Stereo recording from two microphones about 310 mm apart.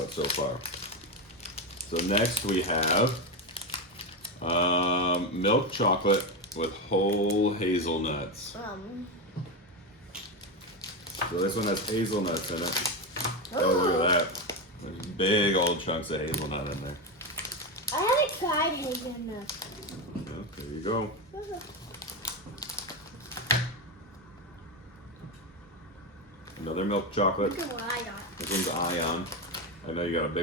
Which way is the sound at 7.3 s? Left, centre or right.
Left.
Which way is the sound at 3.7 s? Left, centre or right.
Centre.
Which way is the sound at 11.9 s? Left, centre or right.
Centre.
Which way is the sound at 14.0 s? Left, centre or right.
Centre.